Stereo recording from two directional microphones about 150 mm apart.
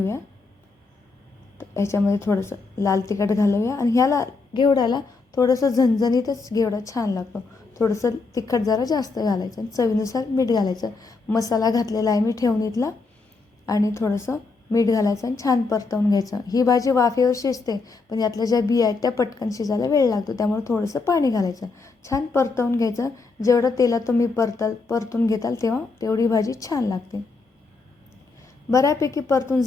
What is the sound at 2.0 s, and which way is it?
A woman's voice, 20° left (ahead or behind).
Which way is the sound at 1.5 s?
20° left (ahead or behind).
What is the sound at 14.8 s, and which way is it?
A woman's voice, 20° left (ahead or behind).